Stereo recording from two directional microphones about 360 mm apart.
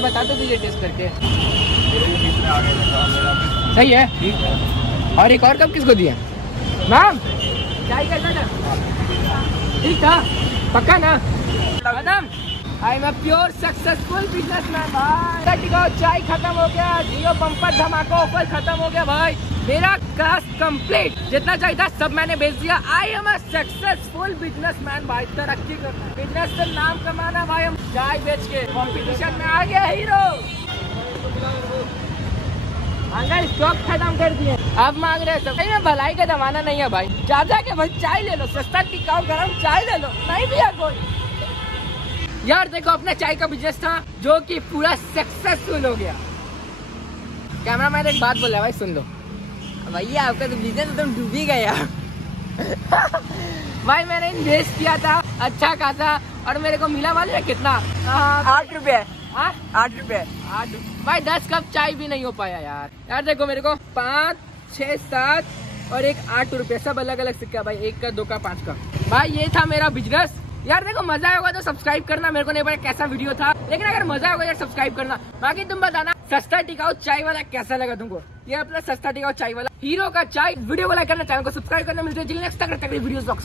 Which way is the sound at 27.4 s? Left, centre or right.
Centre.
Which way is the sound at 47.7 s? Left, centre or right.
Centre.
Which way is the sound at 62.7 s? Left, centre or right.
Centre.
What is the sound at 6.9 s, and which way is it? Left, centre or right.
Speech, centre.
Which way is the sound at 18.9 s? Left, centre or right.
Centre.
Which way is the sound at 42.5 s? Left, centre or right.
Centre.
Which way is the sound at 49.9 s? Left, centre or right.
Centre.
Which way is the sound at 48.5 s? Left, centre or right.
Centre.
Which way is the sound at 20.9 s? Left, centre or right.
Centre.